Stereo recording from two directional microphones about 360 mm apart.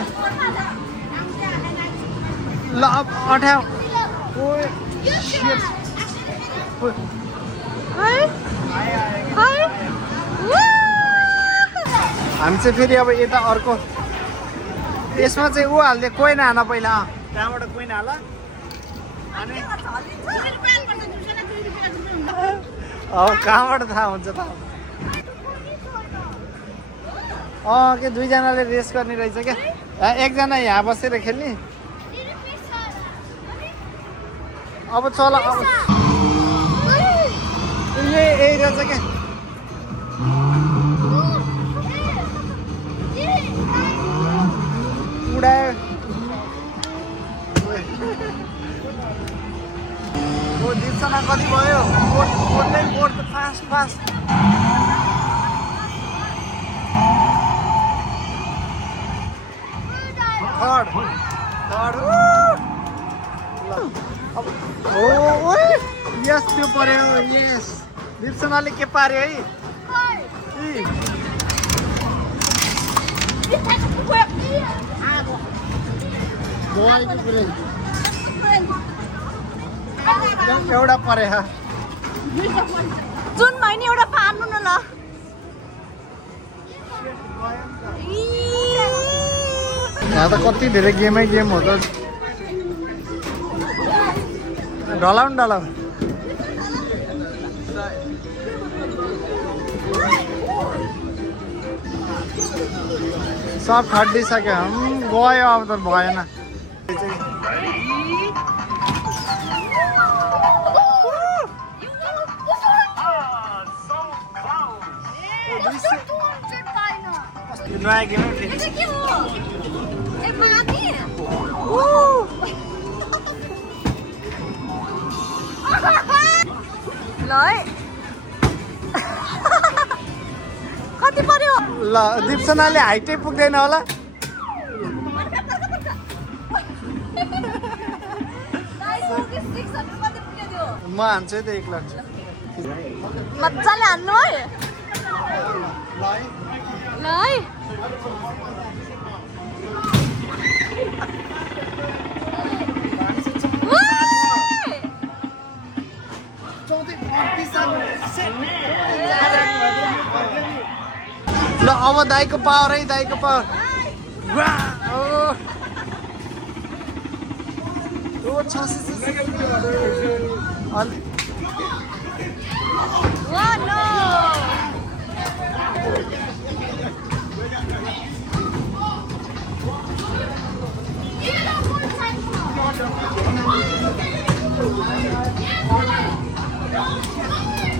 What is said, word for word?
ल अब अठायो ओए शिट ओए हाय हाय हामी चाहिँ फेरि अब यता अर्को यसमा चाहिँ ऊ हाल्दै कोइन हाल पहिला त्यहाँबाट कोइन हाल अनि अब कहाँबाट थाहा हुन्छ त अँ के दुईजनाले रेस गर्ने रहेछ क्या एकजना यहाँ बसेर खेल्ने अब चल अब यही रहेछ क्या उडायो ओ दिपसना कति भयो बोट बोटै बोट फास्ट फास्ट थर्ड थर्ड अब ओ ओए यस त्यो पर्यो यस दिपसनाले के पार्यो है एउटा परे जुन भयो नि एउटा पार्नु न ल यहाँ त कति धेरै गेमै गेम हो त ढलाउ न ढलाउ सब ठड्डिसक्यो गयो अब त भएन नयाँ गेम ल कति पर्यो ल दिपसनाले हाइटै पुग्दैन होला म हान्छु त एक लाख मजाले हान्नु है ल है ल अब दाइको पावर है दाइको पावर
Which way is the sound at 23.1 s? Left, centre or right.
Centre.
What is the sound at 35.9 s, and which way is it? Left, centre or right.
Music, left.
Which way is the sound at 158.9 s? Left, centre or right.
Left.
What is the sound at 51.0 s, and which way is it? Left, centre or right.
Speech, centre.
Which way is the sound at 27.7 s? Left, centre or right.
Centre.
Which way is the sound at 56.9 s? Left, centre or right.
Left.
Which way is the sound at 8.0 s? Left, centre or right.
Centre.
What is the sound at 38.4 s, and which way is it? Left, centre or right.
Speech, centre.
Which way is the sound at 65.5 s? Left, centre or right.
Centre.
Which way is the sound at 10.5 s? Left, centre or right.
Centre.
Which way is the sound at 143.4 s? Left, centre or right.
Centre.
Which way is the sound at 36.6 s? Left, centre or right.
Left.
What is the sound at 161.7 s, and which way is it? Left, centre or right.
Speech, centre.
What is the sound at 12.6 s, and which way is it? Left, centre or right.
Speech, centre.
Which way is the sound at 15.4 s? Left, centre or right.
Centre.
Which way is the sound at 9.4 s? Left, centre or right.
Centre.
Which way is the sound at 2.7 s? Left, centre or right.
Centre.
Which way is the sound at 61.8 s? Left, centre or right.
Centre.